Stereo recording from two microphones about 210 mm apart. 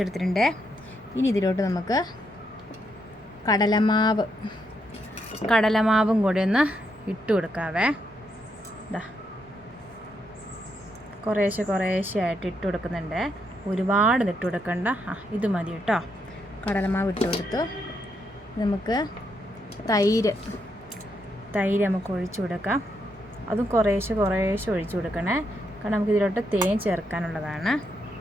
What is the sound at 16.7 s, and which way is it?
A woman's voice, 10° left (ahead or behind).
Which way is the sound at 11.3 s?
5° right (ahead or behind).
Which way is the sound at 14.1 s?
5° right (ahead or behind).